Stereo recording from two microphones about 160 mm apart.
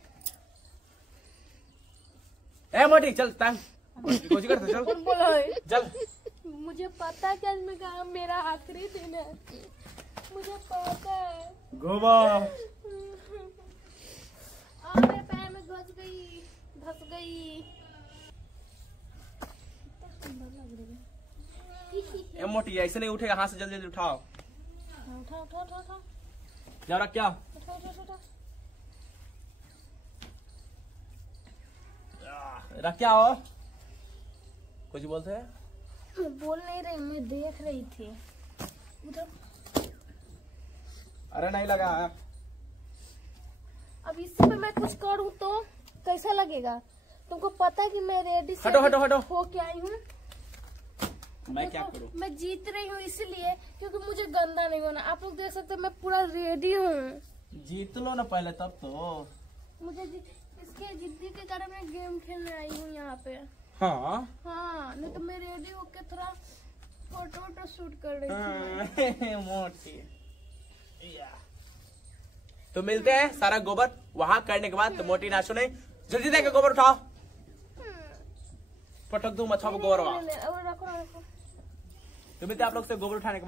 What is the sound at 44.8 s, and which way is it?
A child's voice, 15° right (ahead or behind).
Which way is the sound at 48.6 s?
10° left (ahead or behind).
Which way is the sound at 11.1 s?
Centre (ahead or behind).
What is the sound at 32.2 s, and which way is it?
Speech, 10° left (ahead or behind).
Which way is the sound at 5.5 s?
Centre (ahead or behind).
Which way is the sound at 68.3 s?
25° left (ahead or behind).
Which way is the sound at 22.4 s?
5° left (ahead or behind).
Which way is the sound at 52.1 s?
Centre (ahead or behind).